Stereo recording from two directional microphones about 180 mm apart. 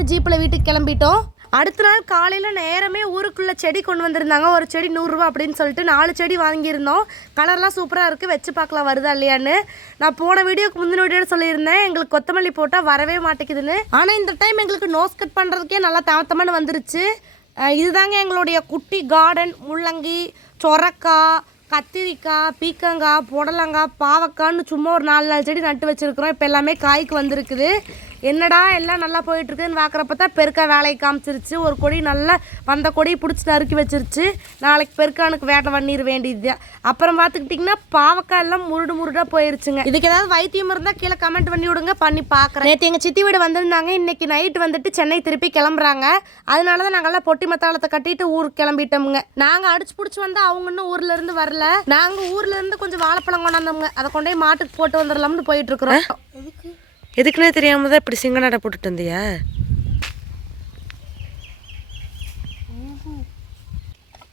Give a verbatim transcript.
ஜீப்பில் வீட்டுக்கு கிளம்பிட்டோம். அடுத்த நாள் காலையில் நேரமே ஊருக்குள்ளே செடி கொண்டு வந்திருந்தாங்க. ஒரு செடி நூறுரூவா அப்படின்னு சொல்லிட்டு நாலு செடி வாங்கியிருந்தோம். கலர்லாம் சூப்பராக இருக்குது, வச்சு பார்க்கலாம் வருதா இல்லையான்னு. நான் போன வீடியோக்கு முந்தின வீடியோ சொல்லியிருந்தேன் எங்களுக்கு கொத்தமல்லி போட்டால் வரவே மாட்டேங்குதுன்னு. ஆனால் இந்த டைம் எங்களுக்கு நோஸ் கட் பண்ணுறதுக்கே நல்லா தாமத்தமான வந்துருச்சு. இதுதாங்க எங்களுடைய குட்டி கார்டன். முள்ளங்கி, சொரக்காய், கத்திரிக்காய், பீக்கங்காய், புடலங்காய், பாவக்கான்னு சும்மா ஒரு நாலு நாலு செடி நட்டு வச்சுருக்குறோம். இப்போ எல்லாமே காய்க்கு வந்திருக்குது. என்னடா எல்லாம் நல்லா போயிட்டுருக்குன்னு பார்க்குறப்ப தான் பெருக்கா வேலையை காமிச்சிருச்சு. ஒரு கொடி நல்லா வந்த கொடி பிடிச்சி நறுக்கி வச்சிருச்சு. நாளைக்கு பெருக்கானுக்கு வேட்டை பண்ணிட வேண்டியது. அப்புறம் பார்த்துக்கிட்டிங்கன்னா பாவக்காய் எல்லாம் முருடு முருடாக போயிருச்சுங்க. இதுக்கு ஏதாவது வைத்தியம் இருந்தால் கீழே கமெண்ட் பண்ணி விடுங்க, பண்ணி பார்க்குறேன். நேற்று எங்கள் சித்தி வீடு வந்திருந்தாங்க. இன்றைக்கி நைட்டு வந்துட்டு சென்னை திருப்பி கிளம்புறாங்க. அதனால தான் நாங்கள்லாம் பொட்டி மத்தாளத்தை கட்டிட்டு ஊருக்கு கிளம்பிட்டோமுங்க. நாங்கள் அடிச்சு பிடிச்சி வந்தால் அவங்க இன்னும் ஊர்ல இருந்து வரல. நாங்கள் ஊர்ல இருந்து கொஞ்சம் வாழைப்பழம் கொண்டாந்தோங்க. அதை கொண்டே மாட்டுக்கு போட்டு வந்துடலாம்னு போயிட்டு இருக்கிறோம். எதுக்குன்னே தெரியாம தான் இப்படி சிங்க நடை போட்டுட்டு வந்தியா?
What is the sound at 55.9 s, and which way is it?
Speech, centre (ahead or behind).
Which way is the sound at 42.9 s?
20° right (ahead or behind).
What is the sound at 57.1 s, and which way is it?
Speech, centre (ahead or behind).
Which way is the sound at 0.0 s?
20° right (ahead or behind).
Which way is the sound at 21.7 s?
20° right (ahead or behind).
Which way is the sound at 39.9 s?
20° right (ahead or behind).